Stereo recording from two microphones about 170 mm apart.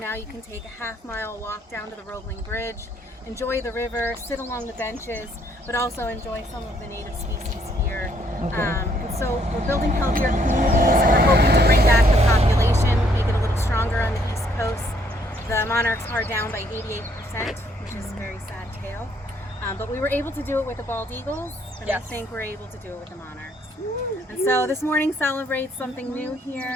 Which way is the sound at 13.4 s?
15° left (ahead or behind).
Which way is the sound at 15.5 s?
15° left (ahead or behind).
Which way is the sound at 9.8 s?
50° right (ahead or behind).